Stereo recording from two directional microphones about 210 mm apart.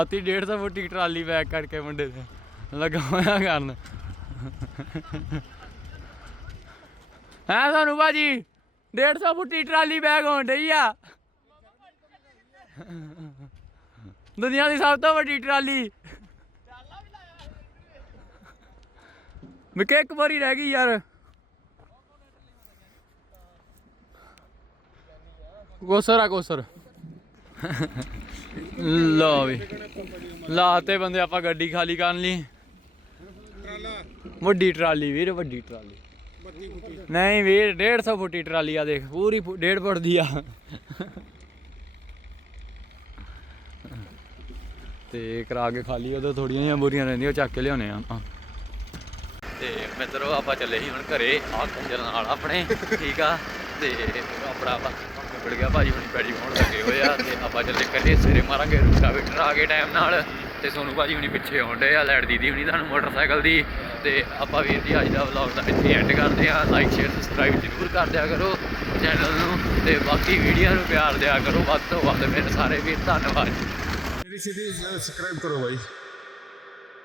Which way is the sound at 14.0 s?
5° right (ahead or behind).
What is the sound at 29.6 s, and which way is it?
Speech, 50° right (ahead or behind).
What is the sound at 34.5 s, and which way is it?
Speech, centre (ahead or behind).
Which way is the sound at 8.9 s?
15° right (ahead or behind).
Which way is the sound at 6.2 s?
Centre (ahead or behind).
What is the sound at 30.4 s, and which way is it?
A man's voice, 5° right (ahead or behind).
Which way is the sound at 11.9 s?
5° right (ahead or behind).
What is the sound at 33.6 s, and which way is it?
Boat, 60° right (ahead or behind).